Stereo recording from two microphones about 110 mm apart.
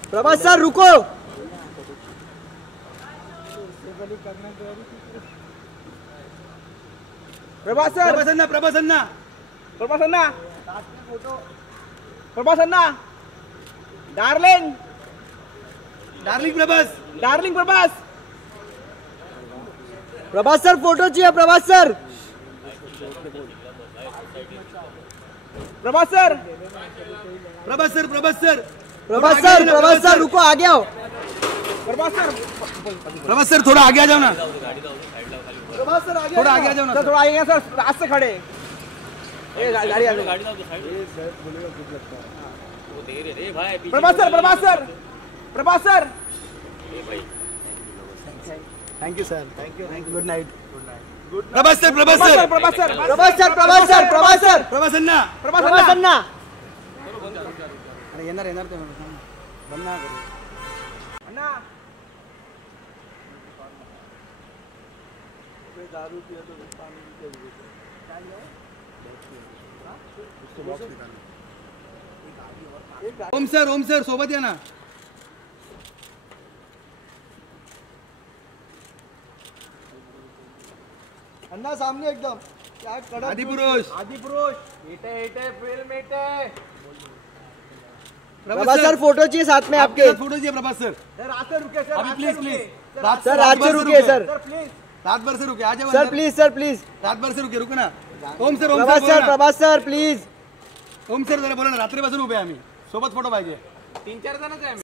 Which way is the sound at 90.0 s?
40° right (ahead or behind).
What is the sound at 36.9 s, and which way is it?
Speech, 45° left (ahead or behind).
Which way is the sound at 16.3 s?
45° right (ahead or behind).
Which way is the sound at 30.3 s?
5° left (ahead or behind).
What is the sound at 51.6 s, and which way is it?
Speech, 60° right (ahead or behind).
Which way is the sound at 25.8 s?
40° left (ahead or behind).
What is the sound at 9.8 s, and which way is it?
Speech, 40° left (ahead or behind).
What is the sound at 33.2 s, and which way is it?
A man's voice, 60° right (ahead or behind).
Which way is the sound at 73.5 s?
65° right (ahead or behind).